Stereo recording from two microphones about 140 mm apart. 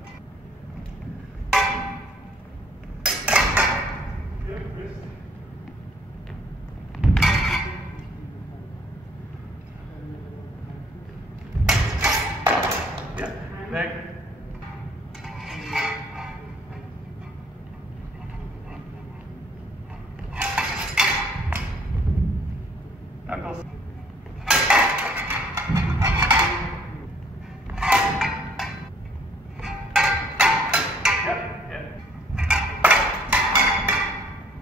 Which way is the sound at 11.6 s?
5° right (ahead or behind).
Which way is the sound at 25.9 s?
20° right (ahead or behind).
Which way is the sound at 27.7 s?
5° right (ahead or behind).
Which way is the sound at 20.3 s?
5° right (ahead or behind).